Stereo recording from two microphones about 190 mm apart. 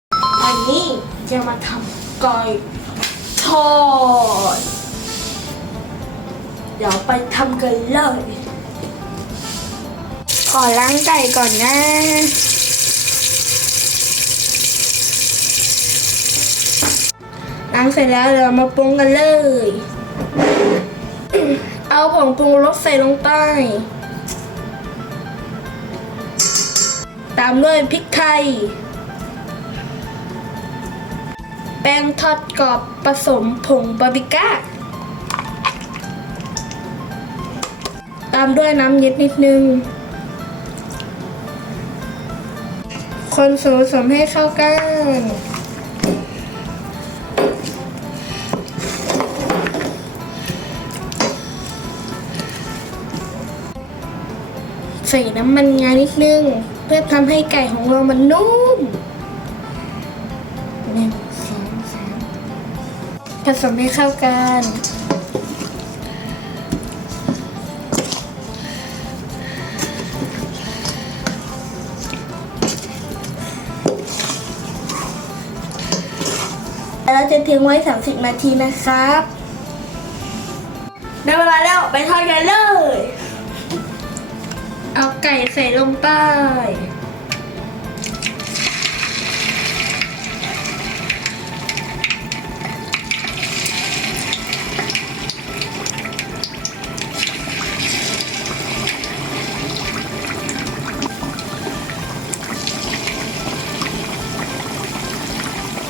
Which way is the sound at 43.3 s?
65° left (ahead or behind).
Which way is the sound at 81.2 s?
10° left (ahead or behind).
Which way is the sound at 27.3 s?
70° left (ahead or behind).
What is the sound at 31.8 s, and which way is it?
A woman's voice, 70° left (ahead or behind).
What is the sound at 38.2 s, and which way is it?
A woman's voice, 70° left (ahead or behind).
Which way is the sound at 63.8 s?
65° left (ahead or behind).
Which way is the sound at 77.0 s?
15° left (ahead or behind).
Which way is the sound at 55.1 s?
70° left (ahead or behind).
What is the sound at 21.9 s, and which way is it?
A woman's voice, 60° left (ahead or behind).